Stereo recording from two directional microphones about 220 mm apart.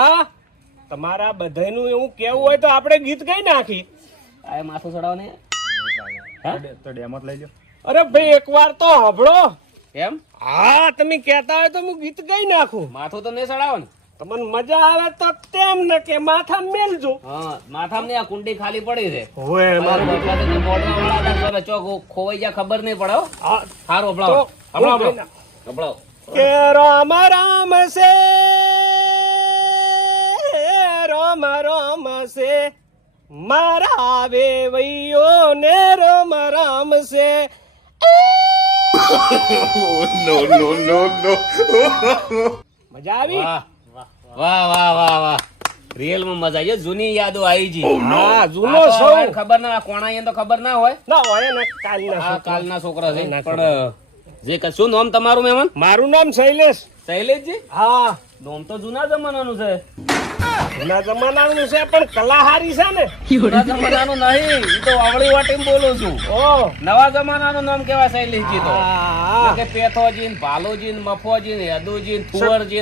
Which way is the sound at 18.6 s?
10° left (ahead or behind).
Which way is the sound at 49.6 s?
25° left (ahead or behind).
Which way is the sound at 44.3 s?
25° left (ahead or behind).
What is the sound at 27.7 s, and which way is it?
Music, 15° right (ahead or behind).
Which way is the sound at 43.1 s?
15° right (ahead or behind).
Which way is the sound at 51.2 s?
Centre (ahead or behind).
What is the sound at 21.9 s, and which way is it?
Speech, 15° left (ahead or behind).